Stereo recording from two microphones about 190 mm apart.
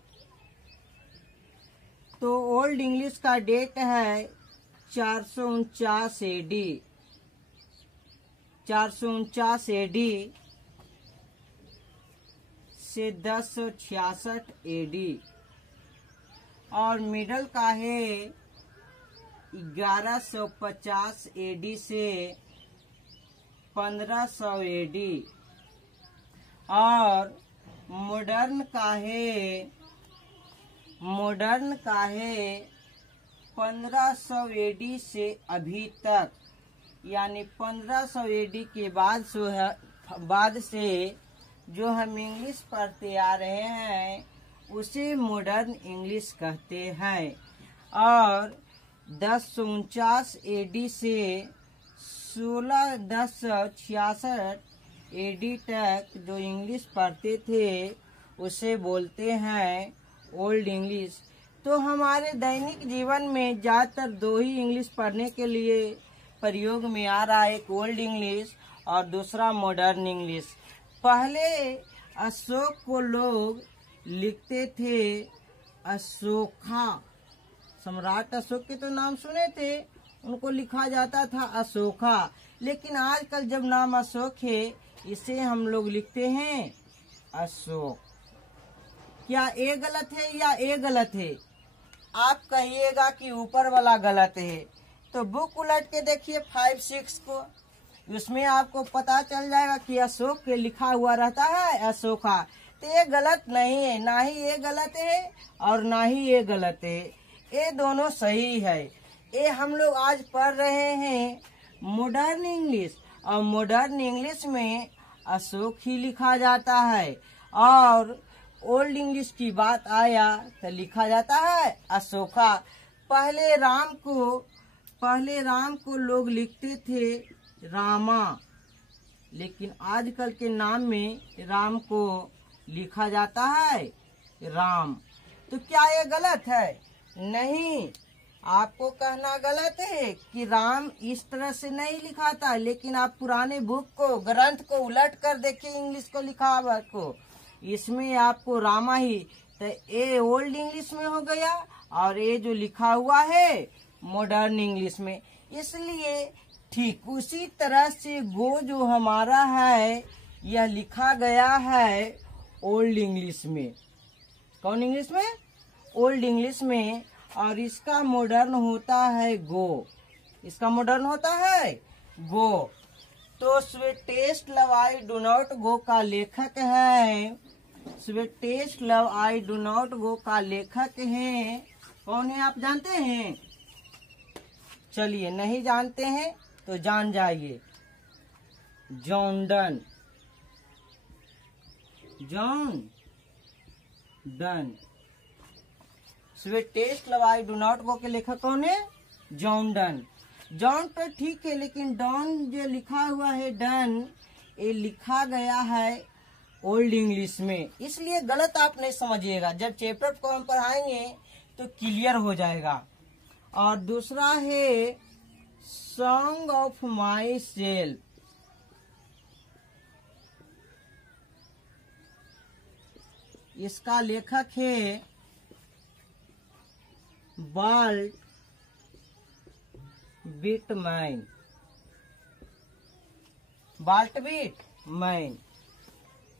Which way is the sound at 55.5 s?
Centre (ahead or behind).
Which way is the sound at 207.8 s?
10° left (ahead or behind).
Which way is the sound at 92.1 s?
25° left (ahead or behind).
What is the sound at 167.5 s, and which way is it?
Speech, 45° right (ahead or behind).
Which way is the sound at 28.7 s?
40° right (ahead or behind).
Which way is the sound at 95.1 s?
10° left (ahead or behind).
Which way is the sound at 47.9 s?
Centre (ahead or behind).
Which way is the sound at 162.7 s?
45° right (ahead or behind).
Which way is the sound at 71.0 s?
10° left (ahead or behind).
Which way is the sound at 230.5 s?
10° left (ahead or behind).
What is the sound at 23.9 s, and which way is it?
Speech, 15° right (ahead or behind).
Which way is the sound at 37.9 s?
15° right (ahead or behind).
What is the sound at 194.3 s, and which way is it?
Speech, 15° right (ahead or behind).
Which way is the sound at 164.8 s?
40° right (ahead or behind).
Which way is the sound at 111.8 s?
5° right (ahead or behind).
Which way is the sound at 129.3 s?
10° left (ahead or behind).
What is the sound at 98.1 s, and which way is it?
Speech, 20° left (ahead or behind).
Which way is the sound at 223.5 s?
20° left (ahead or behind).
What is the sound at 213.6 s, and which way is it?
Speech, 25° left (ahead or behind).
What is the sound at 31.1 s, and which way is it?
Speech, 5° right (ahead or behind).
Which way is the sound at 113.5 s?
10° left (ahead or behind).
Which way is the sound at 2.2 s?
10° right (ahead or behind).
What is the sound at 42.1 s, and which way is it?
A woman's voice, 40° right (ahead or behind).